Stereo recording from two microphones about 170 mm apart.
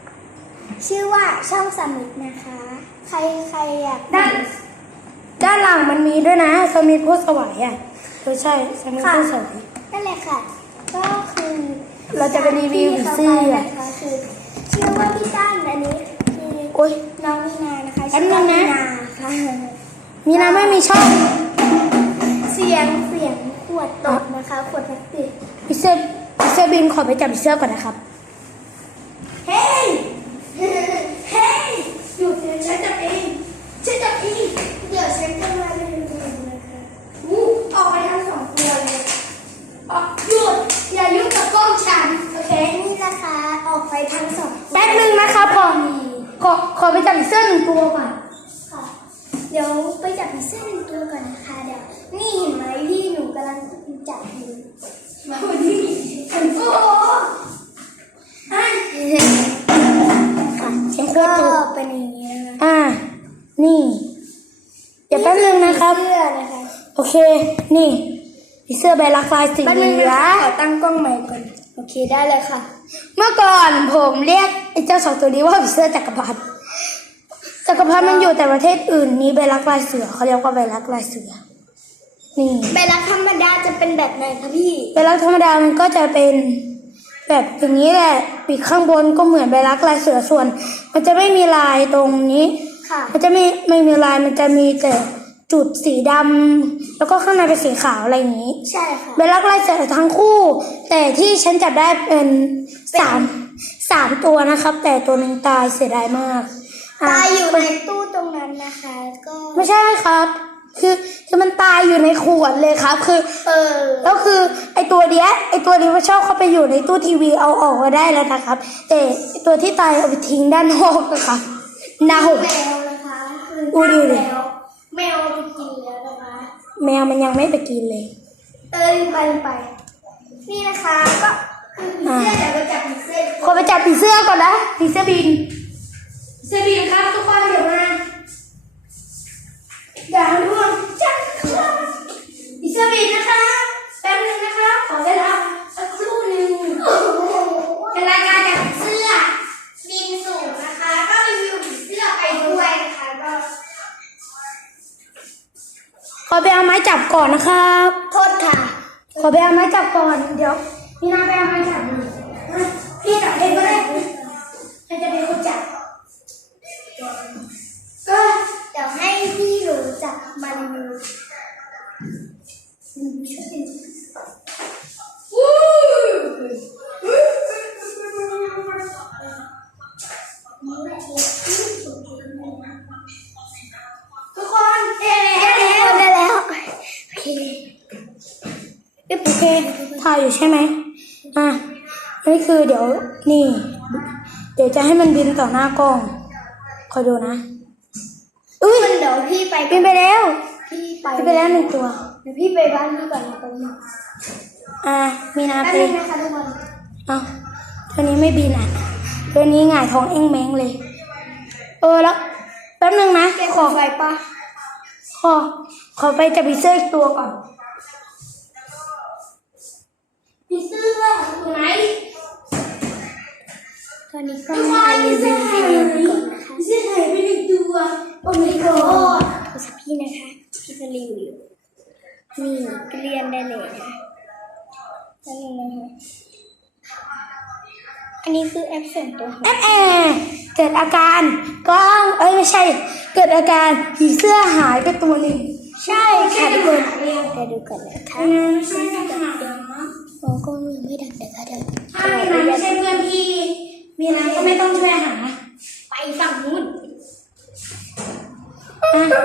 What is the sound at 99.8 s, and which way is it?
Speech, 15° right (ahead or behind).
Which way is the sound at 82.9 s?
30° left (ahead or behind).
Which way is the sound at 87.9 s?
20° right (ahead or behind).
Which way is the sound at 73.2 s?
10° right (ahead or behind).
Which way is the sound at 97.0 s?
5° right (ahead or behind).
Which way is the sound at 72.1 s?
25° left (ahead or behind).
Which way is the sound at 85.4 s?
20° right (ahead or behind).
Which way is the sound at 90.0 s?
15° right (ahead or behind).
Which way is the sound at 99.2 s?
Centre (ahead or behind).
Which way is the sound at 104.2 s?
10° right (ahead or behind).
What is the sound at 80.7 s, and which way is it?
A woman's voice, centre (ahead or behind).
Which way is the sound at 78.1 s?
5° left (ahead or behind).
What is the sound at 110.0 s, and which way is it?
Speech, 10° right (ahead or behind).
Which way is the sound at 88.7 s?
Centre (ahead or behind).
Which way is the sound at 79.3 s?
15° right (ahead or behind).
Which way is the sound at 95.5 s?
15° right (ahead or behind).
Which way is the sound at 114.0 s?
15° right (ahead or behind).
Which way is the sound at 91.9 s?
15° right (ahead or behind).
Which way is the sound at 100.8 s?
20° right (ahead or behind).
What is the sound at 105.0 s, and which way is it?
A woman's voice, centre (ahead or behind).